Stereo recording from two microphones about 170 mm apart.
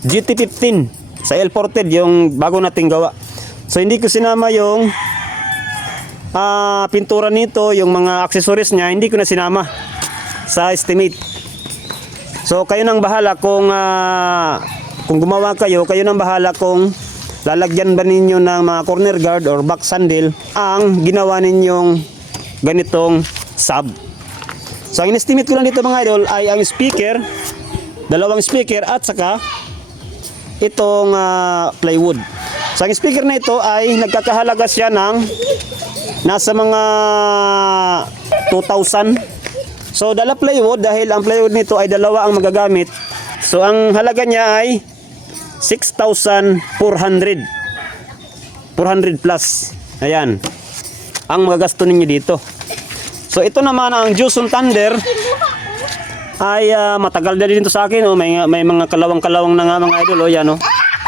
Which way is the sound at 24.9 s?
20° right (ahead or behind).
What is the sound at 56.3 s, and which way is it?
Speech, 15° right (ahead or behind).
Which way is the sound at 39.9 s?
30° right (ahead or behind).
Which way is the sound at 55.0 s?
35° left (ahead or behind).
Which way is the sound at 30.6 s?
20° right (ahead or behind).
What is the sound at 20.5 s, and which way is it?
Speech, 20° right (ahead or behind).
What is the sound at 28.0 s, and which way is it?
Speech, 30° right (ahead or behind).